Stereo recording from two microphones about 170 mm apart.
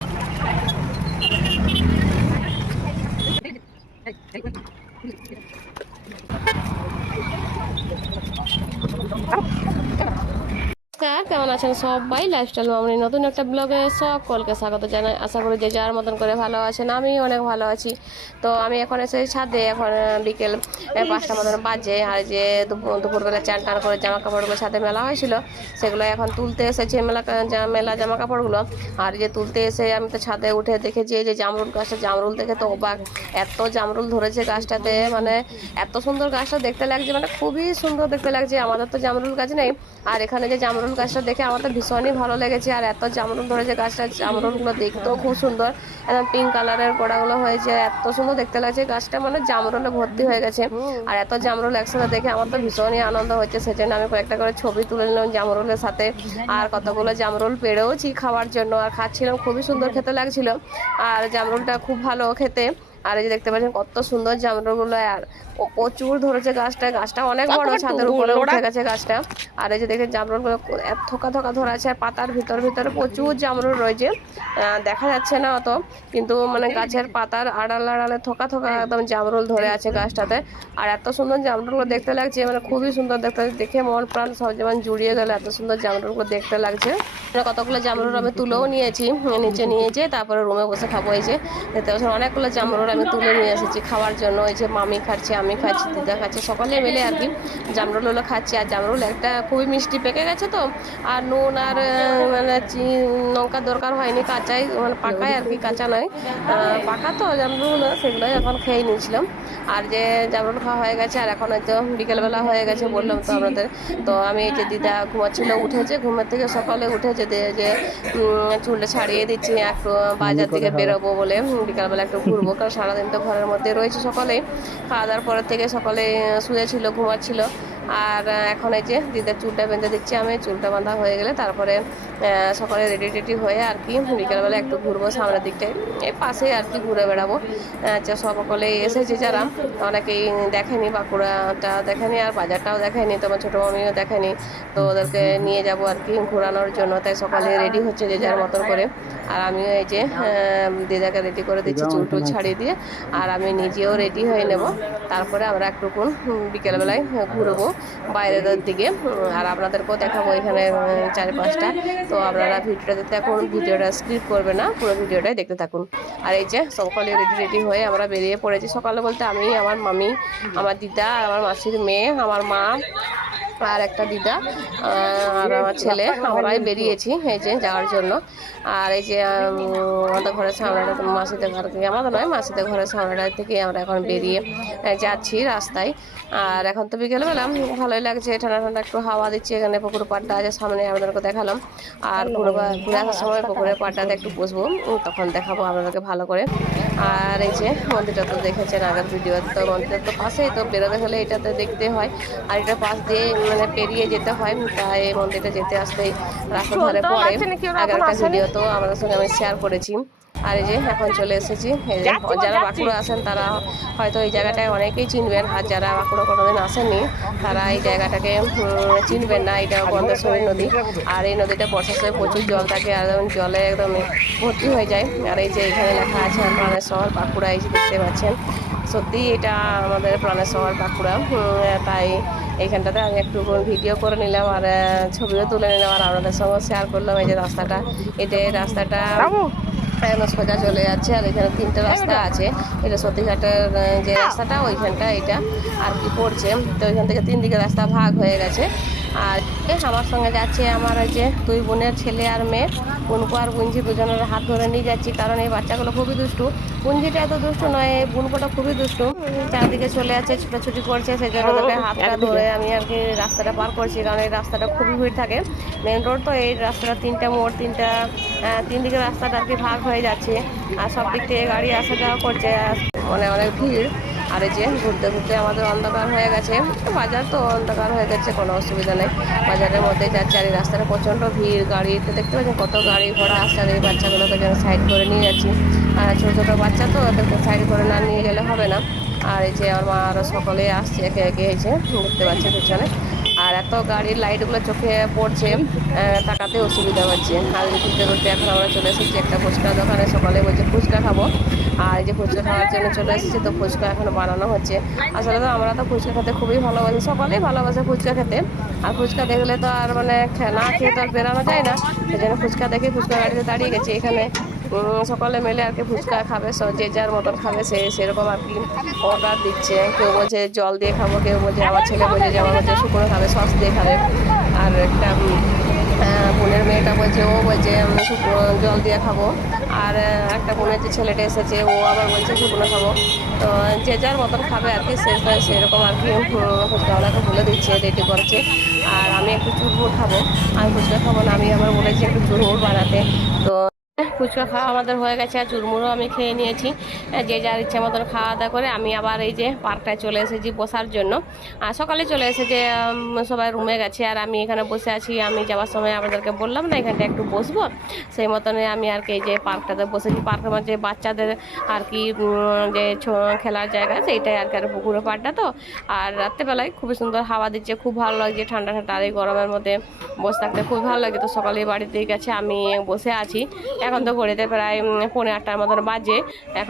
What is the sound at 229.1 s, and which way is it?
Speech, 55° right (ahead or behind).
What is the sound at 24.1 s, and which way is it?
A woman's voice, 20° right (ahead or behind).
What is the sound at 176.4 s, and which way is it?
Speech, 20° right (ahead or behind).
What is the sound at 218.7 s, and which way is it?
A child's voice, 35° right (ahead or behind).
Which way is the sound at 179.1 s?
20° right (ahead or behind).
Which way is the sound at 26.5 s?
5° left (ahead or behind).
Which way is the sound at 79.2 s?
10° right (ahead or behind).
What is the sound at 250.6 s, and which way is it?
A woman's voice, 55° right (ahead or behind).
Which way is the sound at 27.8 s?
5° left (ahead or behind).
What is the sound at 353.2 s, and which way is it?
A woman's voice, centre (ahead or behind).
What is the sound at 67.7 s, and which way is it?
Speech, 5° left (ahead or behind).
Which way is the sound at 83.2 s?
10° left (ahead or behind).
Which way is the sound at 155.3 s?
5° left (ahead or behind).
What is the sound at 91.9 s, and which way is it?
Speech, 20° right (ahead or behind).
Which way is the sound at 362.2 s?
10° left (ahead or behind).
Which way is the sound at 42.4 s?
5° left (ahead or behind).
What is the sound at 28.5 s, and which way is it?
A woman's voice, 20° right (ahead or behind).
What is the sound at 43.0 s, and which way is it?
Speech, 15° right (ahead or behind).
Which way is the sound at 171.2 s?
15° right (ahead or behind).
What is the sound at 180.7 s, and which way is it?
Speech, 10° right (ahead or behind).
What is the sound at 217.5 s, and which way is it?
Speech, 60° right (ahead or behind).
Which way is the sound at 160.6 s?
5° left (ahead or behind).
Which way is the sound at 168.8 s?
20° right (ahead or behind).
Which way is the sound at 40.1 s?
5° left (ahead or behind).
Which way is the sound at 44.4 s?
15° right (ahead or behind).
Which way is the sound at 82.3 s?
15° right (ahead or behind).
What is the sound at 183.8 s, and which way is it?
Speech, 20° right (ahead or behind).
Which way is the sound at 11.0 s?
45° right (ahead or behind).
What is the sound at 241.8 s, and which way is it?
Speech, 30° left (ahead or behind).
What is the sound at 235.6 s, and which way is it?
Speech, 15° right (ahead or behind).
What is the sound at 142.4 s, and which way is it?
Speech, 20° right (ahead or behind).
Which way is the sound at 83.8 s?
10° right (ahead or behind).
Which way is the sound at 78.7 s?
5° left (ahead or behind).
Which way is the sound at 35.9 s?
20° right (ahead or behind).